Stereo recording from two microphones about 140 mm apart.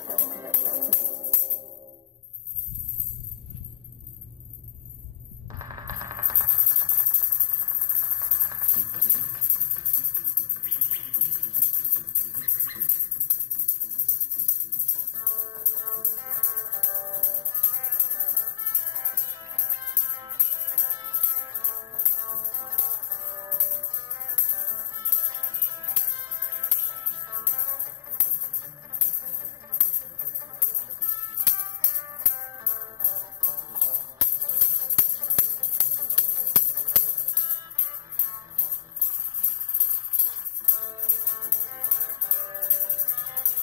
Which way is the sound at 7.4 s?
25° right (ahead or behind).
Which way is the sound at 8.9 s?
25° right (ahead or behind).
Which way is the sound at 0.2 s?
20° right (ahead or behind).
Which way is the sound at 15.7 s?
15° right (ahead or behind).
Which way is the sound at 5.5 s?
25° right (ahead or behind).